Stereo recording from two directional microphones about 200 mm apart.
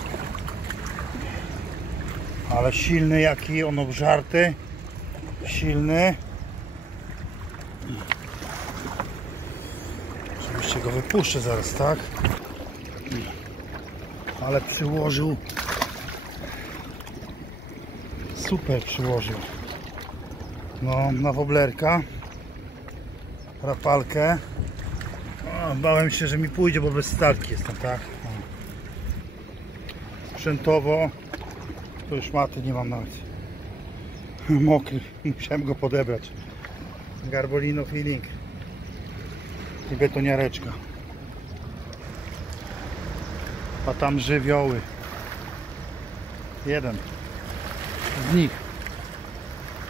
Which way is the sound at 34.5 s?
Centre (ahead or behind).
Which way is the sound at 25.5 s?
15° left (ahead or behind).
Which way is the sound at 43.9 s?
5° right (ahead or behind).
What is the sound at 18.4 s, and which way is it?
Speech, 5° left (ahead or behind).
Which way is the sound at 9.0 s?
30° right (ahead or behind).